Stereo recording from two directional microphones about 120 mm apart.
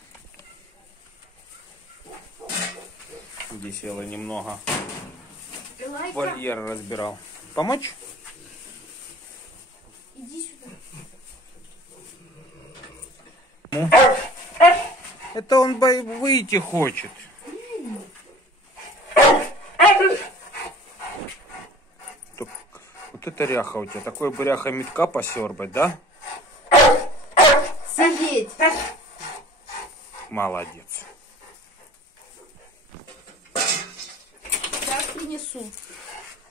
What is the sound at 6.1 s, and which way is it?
Speech, 15° left (ahead or behind).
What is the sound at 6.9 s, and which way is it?
Speech, 35° left (ahead or behind).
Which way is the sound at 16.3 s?
30° left (ahead or behind).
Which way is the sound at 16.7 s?
15° left (ahead or behind).